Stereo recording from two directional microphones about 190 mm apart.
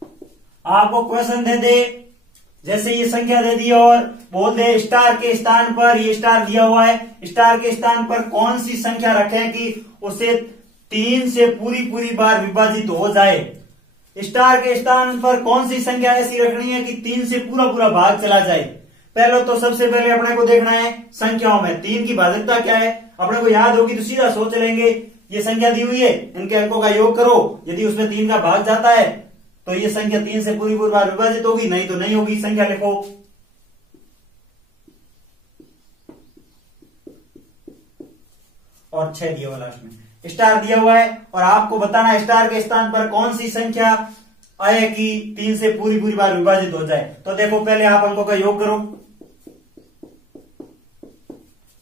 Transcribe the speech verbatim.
आपको क्वेश्चन दे दे, जैसे ये संख्या दे दी और बोल दे स्टार के स्थान पर, ये स्टार दिया हुआ है, स्टार के स्थान पर कौन सी संख्या रखें कि उसे तीन से पूरी पूरी बार विभाजित हो जाए। स्टार के स्थान पर कौन सी संख्या ऐसी रखनी है कि तीन से पूरा पूरा भाग चला जाए। पहले तो सबसे पहले अपने को देखना है संख्याओं में तीन की भाजकता क्या है। अपने को याद होगी तो सीधा सोच लेंगे, ये संख्या दी हुई है, इनके अंकों का योग करो, यदि उसमें तीन का भाग जाता है तो ये संख्या तीन से पूरी पूरी बार विभाजित होगी, नहीं तो नहीं होगी। संख्या लिखो, और छह दिया हुआ लास्ट में, स्टार दिया हुआ है और आपको बताना है स्टार के स्थान पर कौन सी संख्या आए कि तीन से पूरी पूरी बार विभाजित हो जाए। तो देखो पहले आप अंकों का योग करो,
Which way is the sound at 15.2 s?
Centre (ahead or behind).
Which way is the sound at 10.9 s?
5° right (ahead or behind).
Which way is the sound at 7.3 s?
10° right (ahead or behind).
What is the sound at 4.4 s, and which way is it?
Speech, 10° right (ahead or behind).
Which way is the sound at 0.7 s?
20° right (ahead or behind).